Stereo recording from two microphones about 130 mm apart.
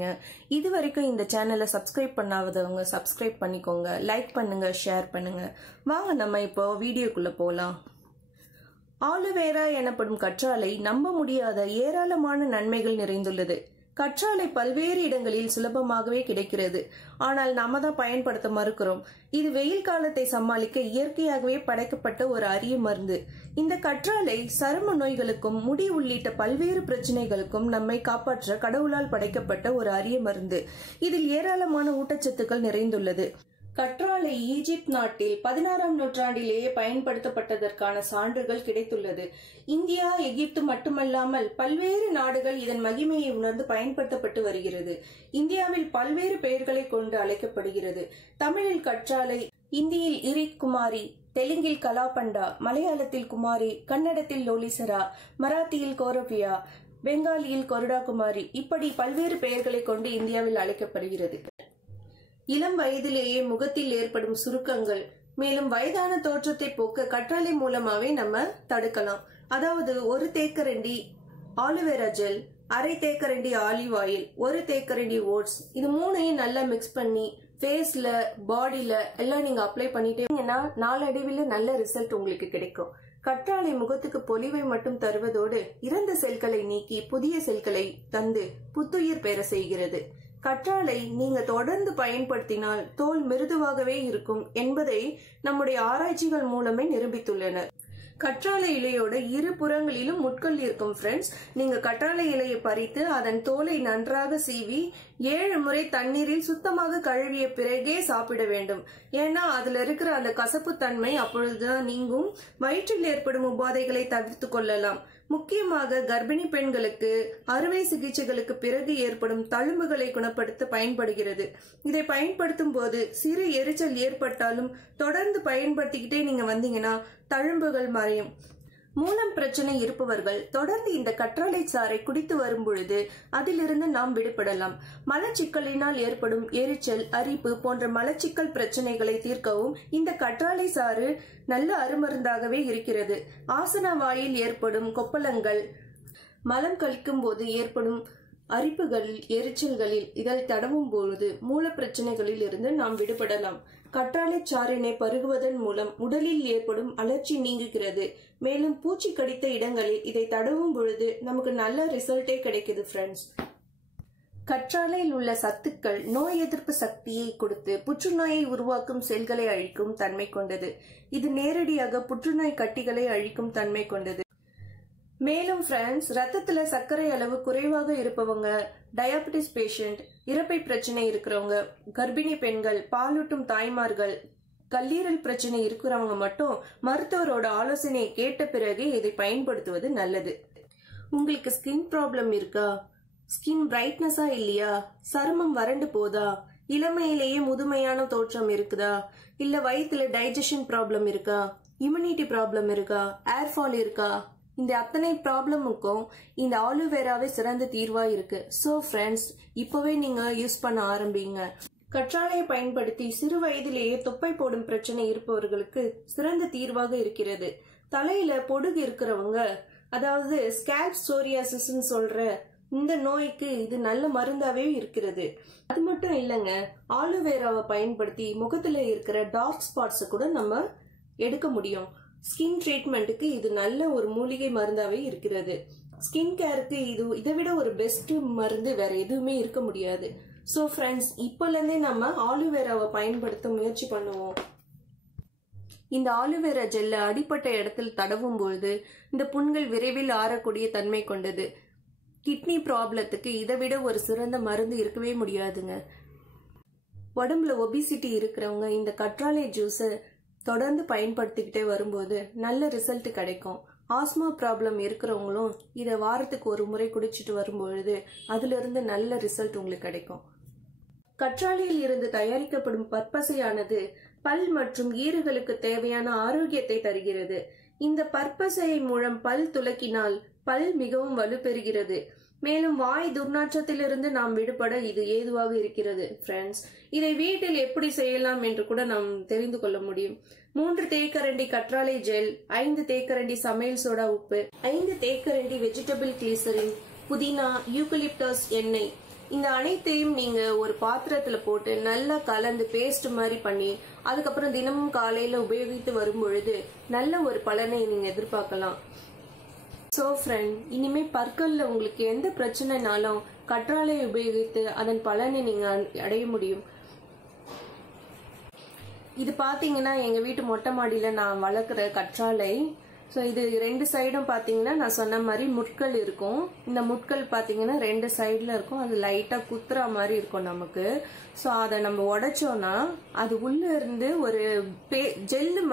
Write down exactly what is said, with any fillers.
இது வரைக்கும் இந்த சேனலை சப்ஸ்கிரைப் பண்ணாதவங்க சப்ஸ்கிரைப் பண்ணிக்கோங்க, லைக் பண்ணுங்க, ஷேர் பண்ணுங்க. வாங்க நம்ம இப்போ வீடியோக்குள்ள போலாம். ஆலுவேரா எனப்படும் கற்றாழை நம்ப முடியாத ஏராளமான நன்மைகள் நிறைந்துள்ளது. கற்றாழை பல்வேறு இடங்களில் சுலபமாகவே கிடைக்கிறது. ஆனால் நாம தான் பயன்படுத்த மறுக்கிறோம். இது வெயில் காலத்தை சமாளிக்க இயற்கையாகவே படைக்கப்பட்ட ஒரு அரிய மருந்து. இந்த கற்றாழை சரும நோய்களுக்கும் முடி உள்ளிட்ட பல்வேறு பிரச்சனைகளுக்கும் நம்மை காப்பாற்ற கடவுளால் படைக்கப்பட்ட ஒரு அரிய மருந்து. இதில் ஏராளமான ஊட்டச்சத்துக்கள் நிறைந்துள்ளது. கற்றாழை ஈஜிப்ட் நாட்டில் பதினாறாம் நூற்றாண்டிலேயே பயன்படுத்தப்பட்டதற்கான சான்றுகள் கிடைத்துள்ளது. இந்தியா, எகிப்து மட்டுமல்லாமல் பல்வேறு நாடுகள் இதன் மகிமையை உணர்ந்து பயன்படுத்தப்பட்டு வருகிறது. இந்தியாவில் பல்வேறு பெயர்களை கொண்டு அழைக்கப்படுகிறது. தமிழில் கற்றாழை, இந்தியில் இரித் குமாரி, தெலுங்கில் கலாபண்டா, மலையாளத்தில் குமாரி, கன்னடத்தில் லோலிசரா, மராத்தியில் கோரபியா, பெங்காலியில் கொருடா குமாரி, இப்படி பல்வேறு பெயர்களை கொண்டு இந்தியாவில் அழைக்கப்படுகிறது. இளம் வயதிலேயே முகத்தில் ஏற்படும் சுருக்கங்கள், மேலும் வயதான தோற்றத்தை போக்க கற்றாழை மூலமாவே நம்ம தடுக்கலாம். அதாவது ஒரு தேக்கரண்டி ஆலுவேரா ஜெல், அரை தேக்கரண்டி ஆலிவ் ஆயில், ஒரு தேக்கரண்டி ஓட்ஸ், இது மூணையும் நல்லா மிக்ஸ் பண்ணி ஃபேஸ்ல, பாடியில எல்லாம் நீங்க அப்ளை பண்ணிட்டீங்கன்னா நாளடைவில் நல்ல ரிசல்ட் உங்களுக்கு கிடைக்கும். கற்றாழை முகத்துக்கு பொலிவை மட்டும் தருவதோடு இறந்த செல்களை நீக்கி புதிய செல்களை தந்து புத்துயிர் பெற செய்கிறது. கற்றாழை நீங்க தொடர்ந்து பயன்படுத்தினால் தோல் மிருதுவாகவே இருக்கும் என்பதை நம்முடைய ஆராய்ச்சிகள் மூலமே நிரூபித்துள்ளனர். கற்றாழை இலையோட இரு புறங்களிலும் முட்கள் இருக்கும் ஃப்ரெண்ட்ஸ். நீங்க கற்றாழை இலையை பறித்து அதன் தோலை நன்றாக சீவி ஏழு முறை தண்ணீரில் சுத்தமாக கழுவிய பிறகே சாப்பிட வேண்டும். ஏன்னா அதுல இருக்கிற அந்த கசப்பு தன்மை அப்பொழுதுதான் நீங்கும். வயிற்றில் ஏற்படும் உபாதைகளை தவிர்த்து கொள்ளலாம். முக்கியமாக கர்ப்பிணி பெண்களுக்கு அறுவை சிகிச்சைகளுக்கு பிறகு ஏற்படும் தழும்புகளை குணப்படுத்த பயன்படுகிறது. இதை பயன்படுத்தும் போது சிறு எரிச்சல் ஏற்பட்டாலும் தொடர்ந்து பயன்படுத்திக்கிட்டே நீங்க வந்தீங்கன்னா தழும்புகள் மறையும். மூலம் பிரச்சனை இருப்பவர்கள் தொடர்ந்து இந்த கற்றாழை சாறை குடித்து வரும் பொழுது அதிலிருந்து நாம் விடுபடலாம். மலச்சிக்கலினால் ஏற்படும் எரிச்சல், அரிப்பு போன்ற மலச்சிக்கல் பிரச்சனைகளை தீர்க்கவும் இந்த கற்றாழை சாறு நல்ல அருமருந்தாகவே இருக்கிறது. ஆசன வாயில் ஏற்படும் கொப்பளங்கள், மலம் கழிக்கும் போது ஏற்படும் அரிப்புகளில், எரிச்சல்களில் இதழ் தடவும் பொழுது மூல பிரச்சனைகளில் இருந்து நாம் விடுபடலாம். கற்றாழை சாறினை பருகுவதன் மூலம் உடலில் ஏற்படும் அலர்ச்சி நீங்குகிறது. மேலும் பூச்சி கடித்த இடங்களில் இதை தடவும் பொழுது நமக்கு நல்ல ரிசல்ட்டே கிடைக்குது ஃப்ரெண்ட்ஸ். கற்றாழையில் உள்ள சத்துக்கள் நோய் எதிர்ப்பு சக்தியை கொடுத்து புற்றுநோயை உருவாக்கும் செல்களை அழிக்கும் தன்மை கொண்டது. இது நேரடியாக புற்றுநோய் கட்டிகளை அழிக்கும் தன்மை கொண்டது. மேலும் ஃப்ரெண்ட்ஸ், ரத்தத்துல சர்க்கரை அளவு குறைவாக இருப்பவங்க, டயாபெட்டிஸ் பேஷண்ட், இறப்பை பிரச்சனை இருக்கிறவங்க, கர்ப்பிணி பெண்கள், பாலூட்டும் தாய்மார்கள், கல்லீரல் பிரச்சனை இருக்கிறவங்க மட்டும் மருத்துவரோட ஆலோசனையை கேட்ட பிறகு இதை பயன்படுத்துவது நல்லது. உங்களுக்கு ஸ்கின் ப்ராப்ளம் இருக்கா? ஸ்கின் பிரைட்னஸா இல்லையா? சருமம் வறண்டு போதா? இளமையிலேயே முதுமையான தோற்றம் இருக்குதா? இல்ல வயிற்றுல டைஜஷன் ப்ராப்ளம் இருக்கா? இம்யூனிட்டி ப்ராப்ளம் இருக்கா? ஏர்ஃபால் இருக்கா? இந்த அத்தனை ப்ராப்ளமுக்கும் இந்த ஆலோவேராவே சிறந்த தீர்வா இருக்கு. சோ ஃப்ரெண்ட்ஸ், இப்பவே நீங்க யூஸ் பண்ண ஆரம்பிங்க. கற்றாழையை பயன்படுத்தி சிறு வயதிலேயே தொப்பை போடும் பிரச்சனை இருப்பவர்களுக்கு சிறந்த தீர்வாக இருக்கிறது. தலையில பொடுகு இருக்கிறவங்க, அதாவது ஸ்கேல்ப் சோரியாசிஸ் சொல்ற இந்த நோய்க்கு இது நல்ல மருந்தாவே இருக்கிறது. அது மட்டும் இல்லங்க, ஆலோவேராவை பயன்படுத்தி முகத்துல இருக்கிற டார்க் ஸ்பாட்ஸ் கூட நம்ம எடுக்க முடியும். ஸ்கின் ட்ரீட்மெண்ட்டுக்கு இது நல்ல ஒரு மூலிகை மருந்தாவே இருக்கிறது. ஸ்கின் கேருக்கு இது இதை விட ஒரு பெஸ்ட் மருந்து வேற எதுவுமே இருக்க முடியாது. சோ ஃப்ரெண்ட்ஸ், இப்பல இருந்தே நம்ம ஆலோவேராவை பயன்படுத்த முயற்சி பண்ணுவோம். இந்த ஆலோவேரா ஜெல்ல அடிப்பட்ட இடத்தில் தடவும் பொழுது இந்த புண்கள் விரைவில் ஆறக்கூடிய தன்மை கொண்டது. கிட்னி ப்ராப்ளத்துக்கு இதை விட ஒரு சிறந்த மருந்து இருக்கவே முடியாதுங்க. உடம்புல ஒபிசிட்டி இருக்கிறவங்க இந்த கற்றாழை ஜூஸை தொடர்ந்து பயன்படுத்திக்கிட்டே வரும்போது நல்ல ரிசல்ட் கிடைக்கும். ஆஸ்மா ப்ராப்ளம் இருக்கிறவங்களும் இதை வாரத்துக்கு ஒரு முறை குடிச்சிட்டு வரும்பொழுது அதுல இருந்து நல்ல ரிசல்ட் உங்களுக்கு கிடைக்கும். கற்றாழையில் இருந்து தயாரிக்கப்படும் பற்பசையானது பல் மற்றும் ஈறுகளுக்கு தேவையான ஆரோக்கியத்தை தருகிறது. இந்த பற்பசையை மூலம் பல் துலக்கினால் பல் மிகவும் வலுப்பெறுகிறது. மேலும் வாய் துர்நாற்றத்திலிருந்து நாம் விடுபட இது ஏதுவாக இருக்கிறது. ஃப்ரெண்ட்ஸ், இதை வீட்டில் எப்படி செய்யலாம் என்று கூட நாம் தெரிந்து கொள்ள முடியும். மூன்று தேக்கரண்டி கற்றாழை ஜெல், ஐந்து தேக்கரண்டி சமையல் சோடா உப்பு, ஐந்து தேக்கரண்டி வெஜிடபிள் கிளிசரின், புதினா, யூக்கலிப்டஸ் எண்ணெய், இந்த அனைத்தையும் நீங்க ஒரு பாத்திரத்துல போட்டு நல்லா கலந்து பேஸ்ட் மாதிரி பண்ணி அதுக்கப்புறம் தினமும் காலையில உபயோகித்து வரும் பொழுது நல்ல ஒரு பலனை நீங்க எதிர்பார்க்கலாம். சோ ஃப்ரெண்ட், இனிமே பற்கள்ல உங்களுக்கு எந்த பிரச்சனைனாலும் கற்றாழை உபயோகித்து அதன் பலனை நீங்க அடைய முடியும். இது பாத்தீங்கன்னா எங்க வீட்டு மொட்டை மாடியில நான் வளர்க்குற கற்றாழை. சோ இது ரெண்டு சைடும் பாத்தீங்கன்னா நான் சொன்ன மாதிரி முட்கள் இருக்கும். இந்த முட்கள் பாத்தீங்கன்னா ரெண்டு சைடுல இருக்கும். அது லைட்டா குத்துற மாதிரி இருக்கும் நமக்கு. சோ அதை நம்ம உடைச்சோம்னா அது உள்ள இருந்து ஒரு ஜெல்லு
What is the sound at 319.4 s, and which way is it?
A woman's voice, 25° right (ahead or behind).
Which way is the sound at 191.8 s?
25° right (ahead or behind).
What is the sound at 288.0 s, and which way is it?
A woman's voice, 30° right (ahead or behind).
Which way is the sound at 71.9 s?
25° right (ahead or behind).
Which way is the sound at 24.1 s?
25° right (ahead or behind).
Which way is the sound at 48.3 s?
35° right (ahead or behind).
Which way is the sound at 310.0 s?
30° right (ahead or behind).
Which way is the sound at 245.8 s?
15° right (ahead or behind).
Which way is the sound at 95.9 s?
25° right (ahead or behind).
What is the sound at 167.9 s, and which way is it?
A woman's voice, 25° right (ahead or behind).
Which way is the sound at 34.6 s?
40° right (ahead or behind).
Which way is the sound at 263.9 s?
20° right (ahead or behind).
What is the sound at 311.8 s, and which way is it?
A woman's voice, 30° right (ahead or behind).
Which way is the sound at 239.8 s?
40° right (ahead or behind).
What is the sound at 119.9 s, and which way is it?
A woman's voice, 20° right (ahead or behind).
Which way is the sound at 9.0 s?
30° right (ahead or behind).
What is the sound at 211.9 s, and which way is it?
A woman's voice, 40° right (ahead or behind).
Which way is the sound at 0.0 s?
15° right (ahead or behind).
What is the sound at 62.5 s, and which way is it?
A woman's voice, 30° right (ahead or behind).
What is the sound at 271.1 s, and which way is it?
Speech, 30° right (ahead or behind).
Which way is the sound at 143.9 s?
30° right (ahead or behind).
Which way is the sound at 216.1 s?
35° right (ahead or behind).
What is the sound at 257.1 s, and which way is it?
Speech, 20° right (ahead or behind).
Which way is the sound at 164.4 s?
25° right (ahead or behind).